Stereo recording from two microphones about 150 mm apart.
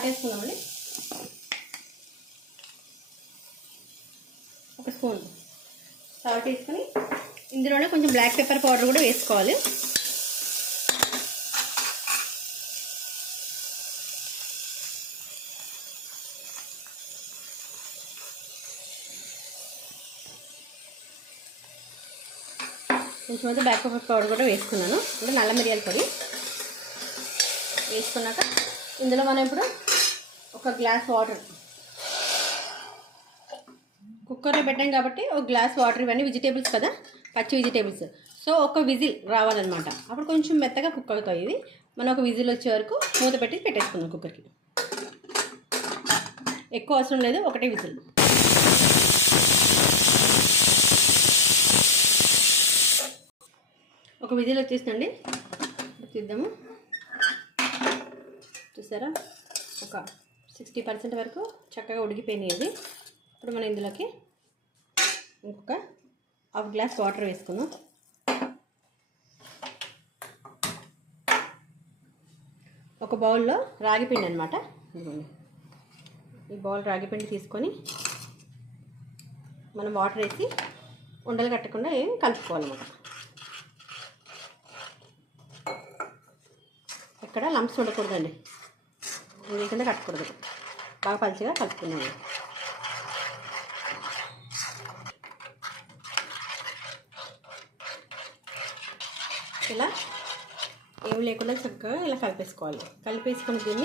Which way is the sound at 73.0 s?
55° right (ahead or behind).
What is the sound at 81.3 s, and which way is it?
A woman's voice, 30° right (ahead or behind).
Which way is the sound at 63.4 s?
45° right (ahead or behind).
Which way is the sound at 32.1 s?
25° left (ahead or behind).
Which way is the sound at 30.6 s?
30° right (ahead or behind).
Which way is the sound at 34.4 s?
35° right (ahead or behind).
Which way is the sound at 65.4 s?
45° right (ahead or behind).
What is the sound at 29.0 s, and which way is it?
Speech, 30° right (ahead or behind).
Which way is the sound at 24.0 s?
35° right (ahead or behind).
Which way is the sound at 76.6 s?
30° right (ahead or behind).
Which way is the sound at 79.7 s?
35° right (ahead or behind).